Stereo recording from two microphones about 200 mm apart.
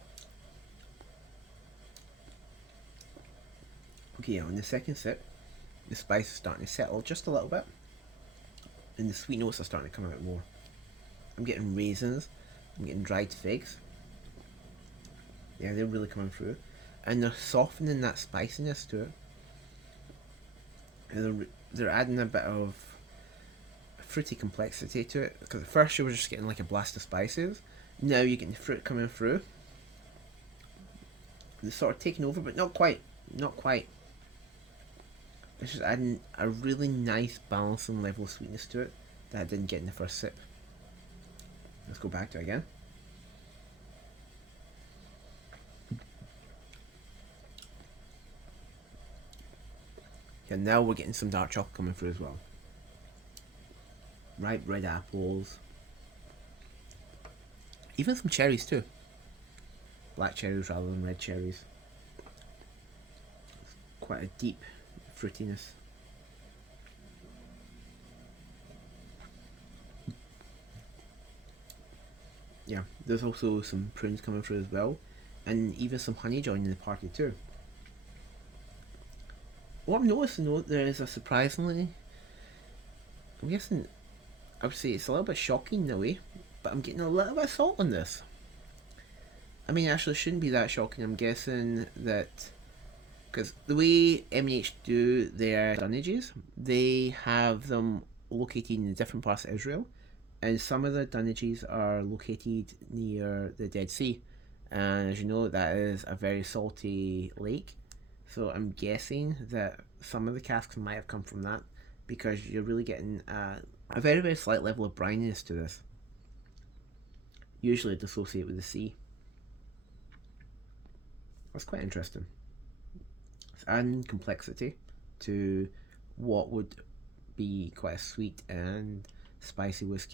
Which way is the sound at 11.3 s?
55° right (ahead or behind).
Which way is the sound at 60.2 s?
60° right (ahead or behind).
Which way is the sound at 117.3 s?
55° right (ahead or behind).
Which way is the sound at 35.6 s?
55° right (ahead or behind).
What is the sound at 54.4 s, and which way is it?
Speech, 55° right (ahead or behind).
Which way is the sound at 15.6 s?
55° right (ahead or behind).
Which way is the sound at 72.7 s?
55° right (ahead or behind).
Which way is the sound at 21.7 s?
55° right (ahead or behind).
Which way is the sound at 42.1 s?
60° right (ahead or behind).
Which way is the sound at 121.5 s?
55° right (ahead or behind).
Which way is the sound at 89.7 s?
55° right (ahead or behind).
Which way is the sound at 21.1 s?
55° right (ahead or behind).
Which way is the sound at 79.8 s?
55° right (ahead or behind).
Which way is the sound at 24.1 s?
55° right (ahead or behind).